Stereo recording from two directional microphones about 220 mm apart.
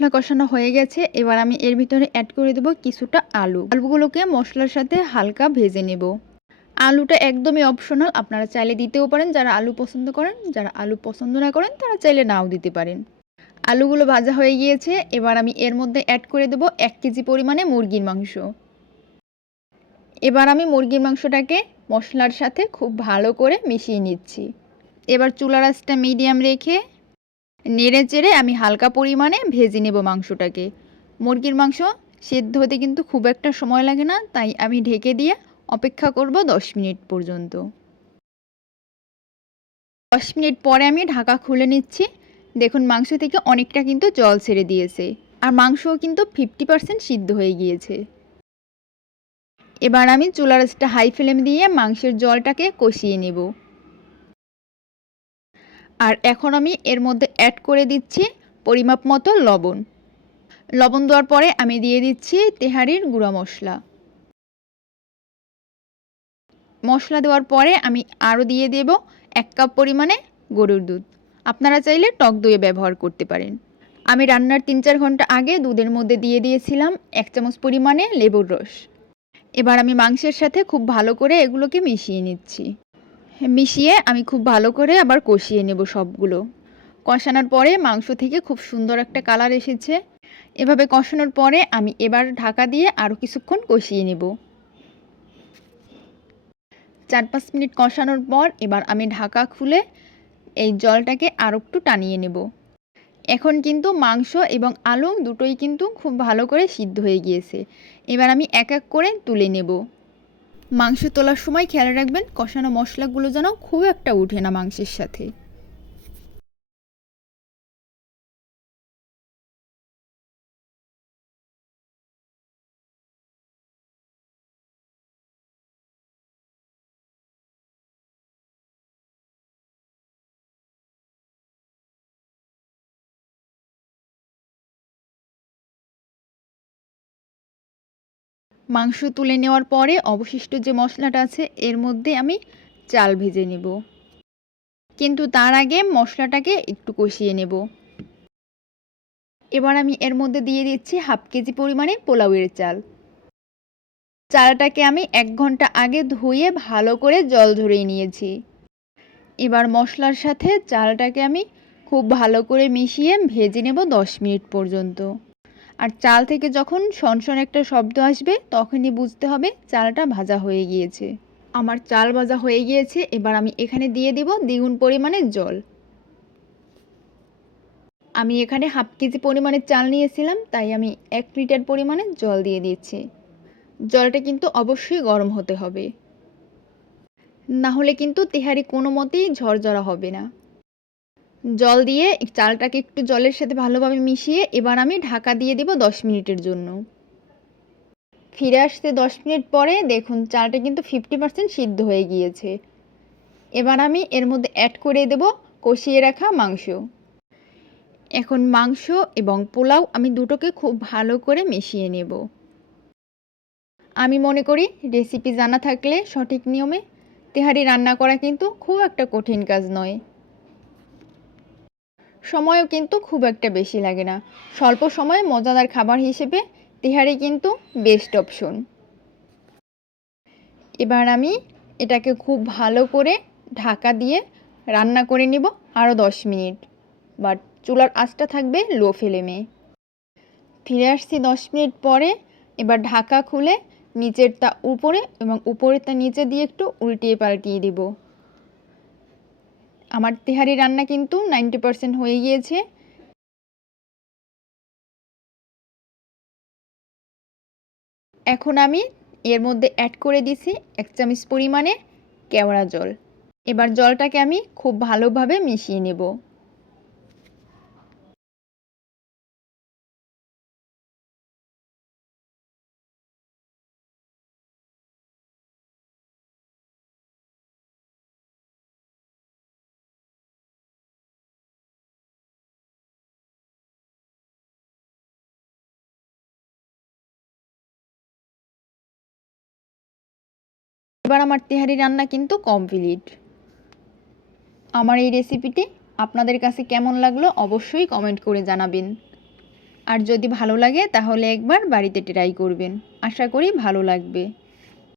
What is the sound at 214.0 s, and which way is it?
A woman's voice, 40° left (ahead or behind).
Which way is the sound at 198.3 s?
35° left (ahead or behind).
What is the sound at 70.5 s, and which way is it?
Speech, 45° left (ahead or behind).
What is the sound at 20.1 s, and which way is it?
A woman's voice, 45° left (ahead or behind).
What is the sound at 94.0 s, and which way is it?
Speech, 40° left (ahead or behind).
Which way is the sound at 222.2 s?
40° left (ahead or behind).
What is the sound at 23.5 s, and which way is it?
Speech, 45° left (ahead or behind).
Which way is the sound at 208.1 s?
40° left (ahead or behind).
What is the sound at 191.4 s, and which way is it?
A woman's voice, 40° left (ahead or behind).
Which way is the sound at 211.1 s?
40° left (ahead or behind).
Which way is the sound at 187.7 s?
40° left (ahead or behind).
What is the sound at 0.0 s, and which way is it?
A woman's voice, 45° left (ahead or behind).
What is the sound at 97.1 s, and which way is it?
A woman's voice, 45° left (ahead or behind).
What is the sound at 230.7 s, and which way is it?
A woman's voice, 40° left (ahead or behind).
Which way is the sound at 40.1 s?
45° left (ahead or behind).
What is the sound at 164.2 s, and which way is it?
A woman's voice, 40° left (ahead or behind).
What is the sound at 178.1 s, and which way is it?
A woman's voice, 40° left (ahead or behind).